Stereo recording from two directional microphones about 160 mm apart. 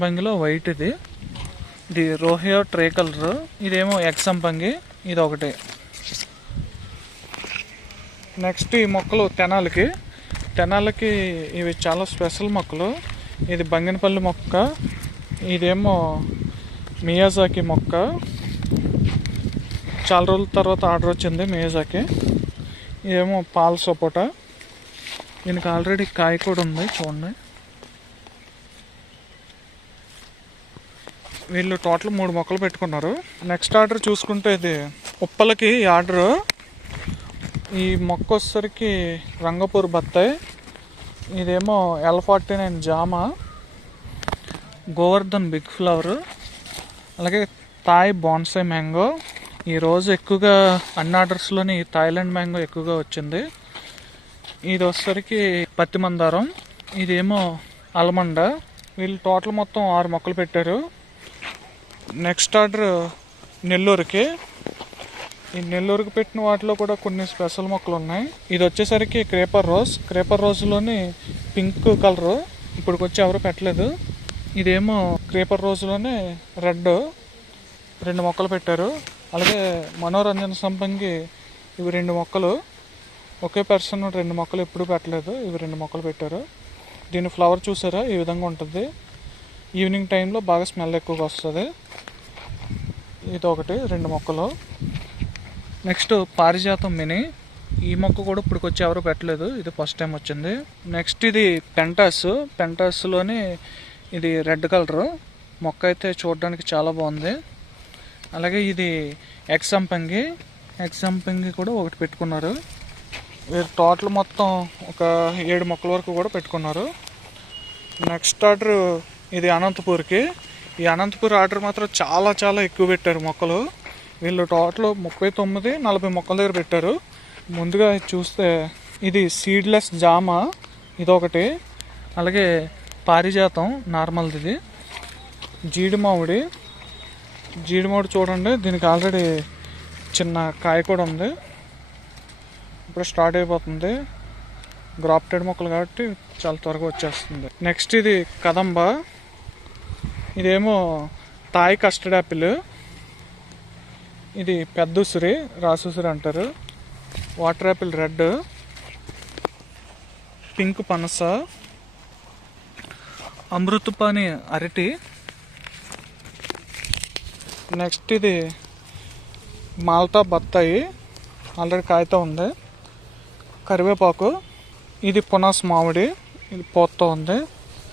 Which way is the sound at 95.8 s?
10° right (ahead or behind).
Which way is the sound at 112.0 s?
20° left (ahead or behind).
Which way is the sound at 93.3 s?
5° left (ahead or behind).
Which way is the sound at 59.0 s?
5° right (ahead or behind).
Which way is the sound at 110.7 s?
20° left (ahead or behind).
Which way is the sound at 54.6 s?
Centre (ahead or behind).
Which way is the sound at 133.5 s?
5° right (ahead or behind).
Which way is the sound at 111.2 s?
20° left (ahead or behind).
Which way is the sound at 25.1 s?
5° right (ahead or behind).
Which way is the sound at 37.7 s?
Centre (ahead or behind).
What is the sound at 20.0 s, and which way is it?
Speech, centre (ahead or behind).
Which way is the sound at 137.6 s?
5° right (ahead or behind).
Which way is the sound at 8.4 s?
15° left (ahead or behind).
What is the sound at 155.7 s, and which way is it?
Speech, 10° right (ahead or behind).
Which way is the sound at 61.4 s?
Centre (ahead or behind).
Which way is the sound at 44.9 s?
Centre (ahead or behind).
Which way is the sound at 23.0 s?
10° right (ahead or behind).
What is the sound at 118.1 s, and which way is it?
Speech, 10° left (ahead or behind).